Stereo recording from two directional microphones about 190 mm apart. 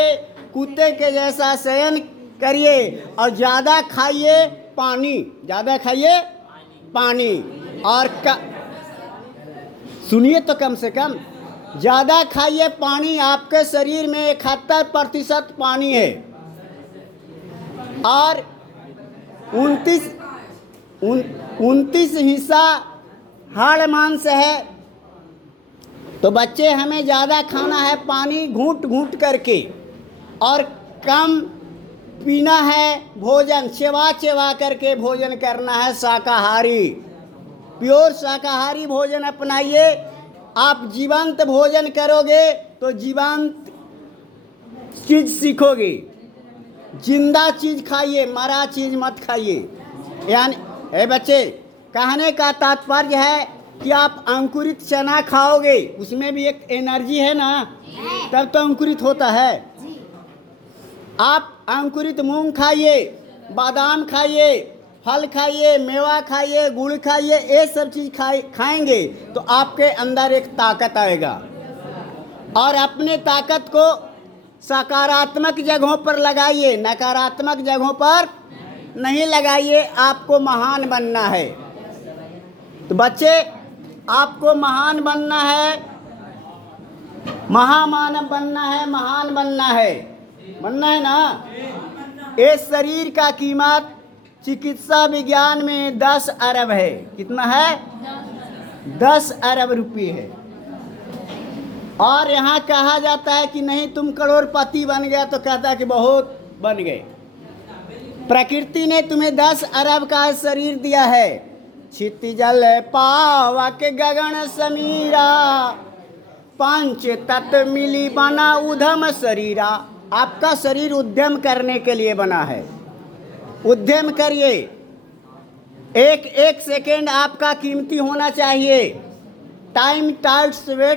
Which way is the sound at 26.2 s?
30° left (ahead or behind).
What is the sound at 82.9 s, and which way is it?
Speech, 15° left (ahead or behind).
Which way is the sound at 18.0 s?
25° left (ahead or behind).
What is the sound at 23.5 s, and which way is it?
A man's voice, 10° left (ahead or behind).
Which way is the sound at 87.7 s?
15° left (ahead or behind).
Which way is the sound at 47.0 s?
20° left (ahead or behind).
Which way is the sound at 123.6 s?
15° left (ahead or behind).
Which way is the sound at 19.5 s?
15° left (ahead or behind).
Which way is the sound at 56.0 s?
30° left (ahead or behind).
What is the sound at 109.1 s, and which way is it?
A woman's voice, 20° left (ahead or behind).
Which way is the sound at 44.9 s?
10° left (ahead or behind).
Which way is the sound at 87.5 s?
5° right (ahead or behind).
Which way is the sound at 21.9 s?
20° left (ahead or behind).